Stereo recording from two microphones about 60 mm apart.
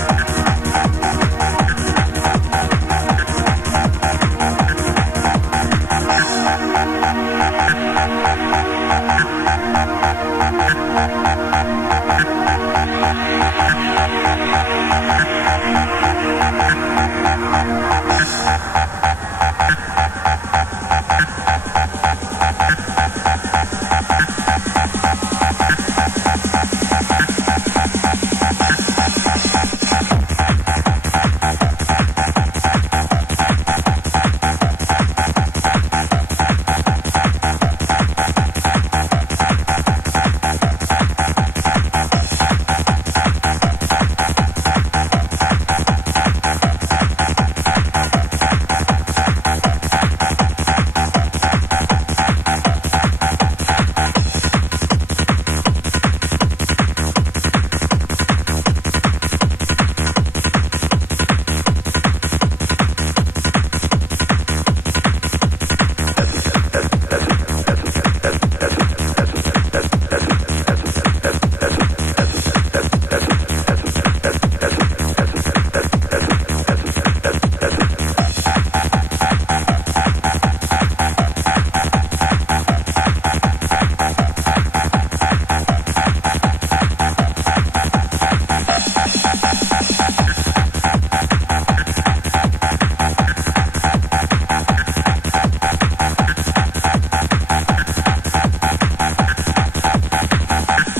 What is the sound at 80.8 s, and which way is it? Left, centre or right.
Music, right.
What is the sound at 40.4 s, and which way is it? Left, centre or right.
Music, right.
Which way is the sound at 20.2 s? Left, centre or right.
Right.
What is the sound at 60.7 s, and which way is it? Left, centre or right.
Music, right.